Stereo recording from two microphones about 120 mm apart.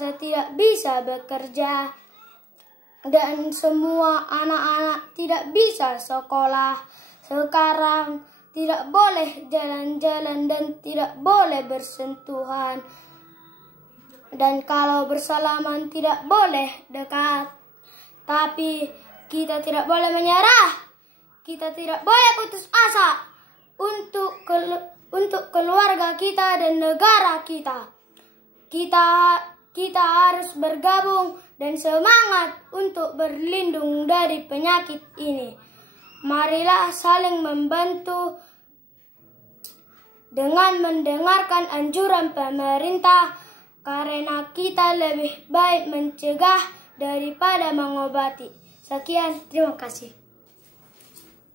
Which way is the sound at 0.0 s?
20° left (ahead or behind).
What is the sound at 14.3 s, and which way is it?
Child singing, 25° left (ahead or behind).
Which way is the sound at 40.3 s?
15° left (ahead or behind).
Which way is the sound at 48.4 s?
15° left (ahead or behind).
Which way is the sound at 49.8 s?
Centre (ahead or behind).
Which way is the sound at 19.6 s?
15° left (ahead or behind).